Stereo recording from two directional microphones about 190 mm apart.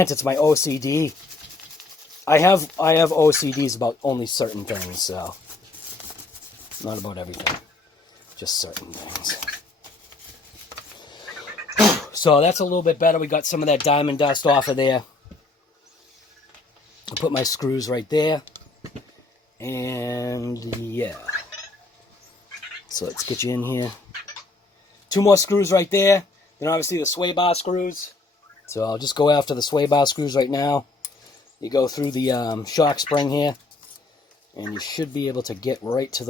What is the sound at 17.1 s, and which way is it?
Speech, 25° left (ahead or behind).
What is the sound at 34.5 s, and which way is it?
Speech, 20° left (ahead or behind).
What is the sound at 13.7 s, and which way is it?
Speech, 30° left (ahead or behind).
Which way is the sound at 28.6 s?
20° left (ahead or behind).